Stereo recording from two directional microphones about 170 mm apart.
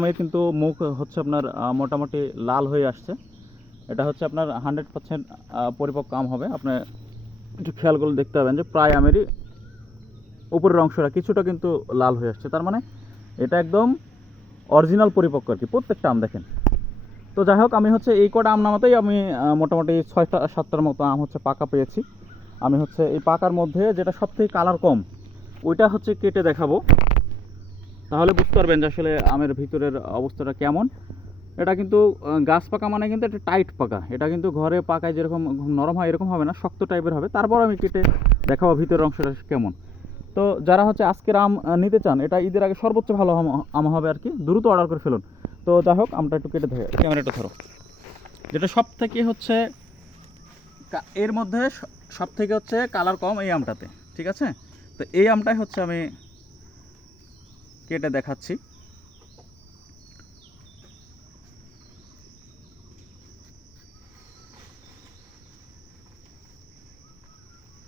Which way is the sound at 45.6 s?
15° right (ahead or behind).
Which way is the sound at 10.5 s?
10° right (ahead or behind).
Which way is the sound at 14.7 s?
15° right (ahead or behind).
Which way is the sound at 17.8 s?
15° right (ahead or behind).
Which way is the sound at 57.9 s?
10° left (ahead or behind).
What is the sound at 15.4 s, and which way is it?
Speech, 10° right (ahead or behind).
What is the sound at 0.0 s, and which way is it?
Speech, 20° right (ahead or behind).